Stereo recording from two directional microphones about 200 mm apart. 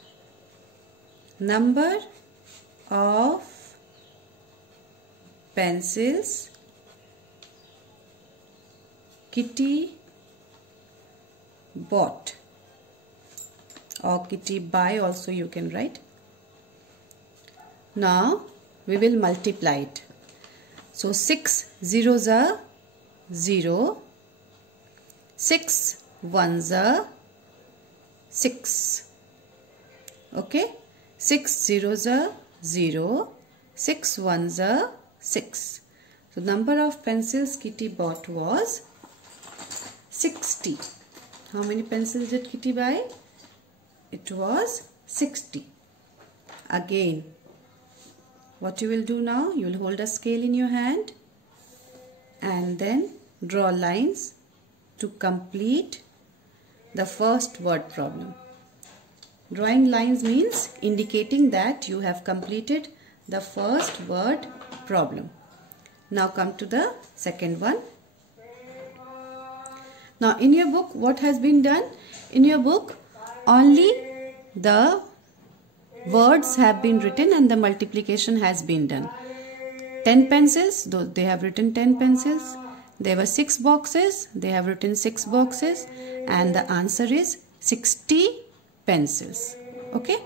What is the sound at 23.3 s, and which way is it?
Speech, 55° right (ahead or behind).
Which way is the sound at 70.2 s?
55° right (ahead or behind).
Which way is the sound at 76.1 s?
60° right (ahead or behind).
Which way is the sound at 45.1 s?
60° right (ahead or behind).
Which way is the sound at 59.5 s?
60° right (ahead or behind).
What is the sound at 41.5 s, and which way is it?
Speech, 60° right (ahead or behind).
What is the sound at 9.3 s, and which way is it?
Speech, 55° right (ahead or behind).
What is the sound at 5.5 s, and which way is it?
A woman's voice, 55° right (ahead or behind).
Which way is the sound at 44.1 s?
60° right (ahead or behind).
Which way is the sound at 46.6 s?
60° right (ahead or behind).